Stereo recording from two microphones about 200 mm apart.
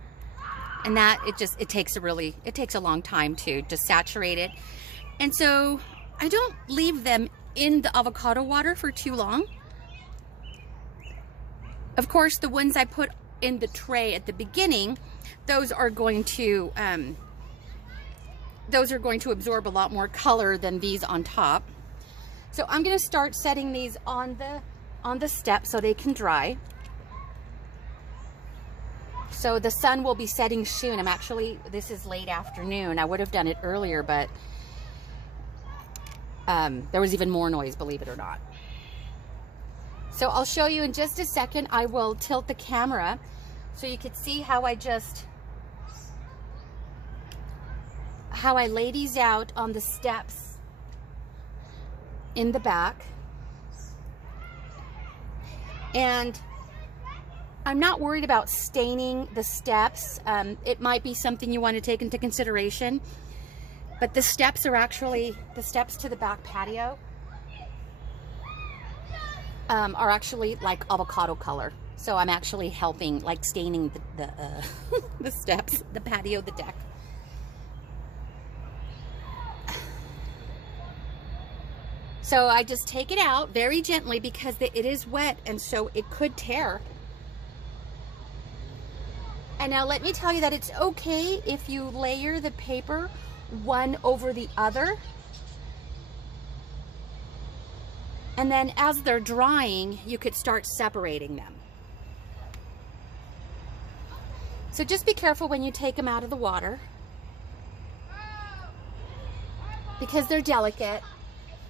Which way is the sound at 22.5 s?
15° right (ahead or behind).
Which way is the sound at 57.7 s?
10° right (ahead or behind).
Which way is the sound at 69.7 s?
15° right (ahead or behind).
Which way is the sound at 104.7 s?
20° right (ahead or behind).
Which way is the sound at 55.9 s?
25° right (ahead or behind).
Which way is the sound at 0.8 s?
45° right (ahead or behind).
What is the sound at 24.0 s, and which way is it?
A woman's voice, 10° left (ahead or behind).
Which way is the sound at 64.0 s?
40° right (ahead or behind).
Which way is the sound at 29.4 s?
15° right (ahead or behind).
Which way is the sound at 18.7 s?
50° right (ahead or behind).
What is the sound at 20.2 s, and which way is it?
A woman's voice, 25° right (ahead or behind).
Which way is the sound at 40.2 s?
15° right (ahead or behind).